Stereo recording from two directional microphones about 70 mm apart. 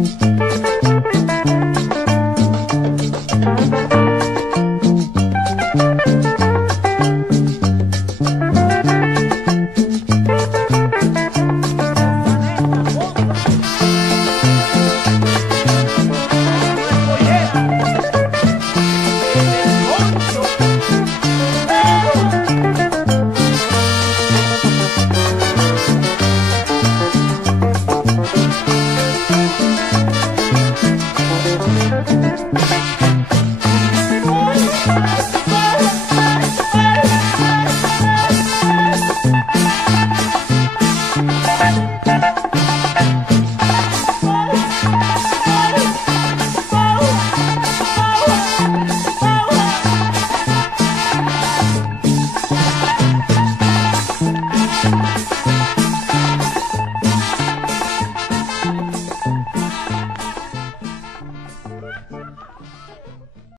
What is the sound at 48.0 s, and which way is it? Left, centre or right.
Music, centre.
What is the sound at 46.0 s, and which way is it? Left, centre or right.
Music, centre.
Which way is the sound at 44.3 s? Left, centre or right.
Centre.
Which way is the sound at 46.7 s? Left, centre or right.
Centre.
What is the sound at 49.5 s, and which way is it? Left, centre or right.
Music, centre.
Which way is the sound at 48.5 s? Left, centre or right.
Centre.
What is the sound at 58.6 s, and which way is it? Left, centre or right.
Music, centre.